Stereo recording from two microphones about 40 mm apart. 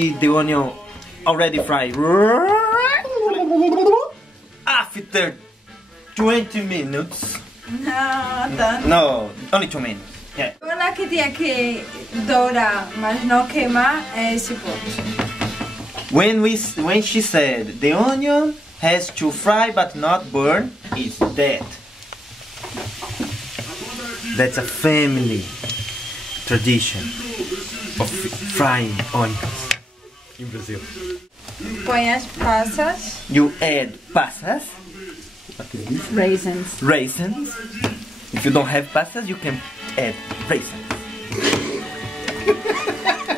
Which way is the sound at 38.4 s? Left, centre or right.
Left.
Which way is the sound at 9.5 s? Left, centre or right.
Left.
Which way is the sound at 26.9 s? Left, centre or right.
Centre.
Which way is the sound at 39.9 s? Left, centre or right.
Left.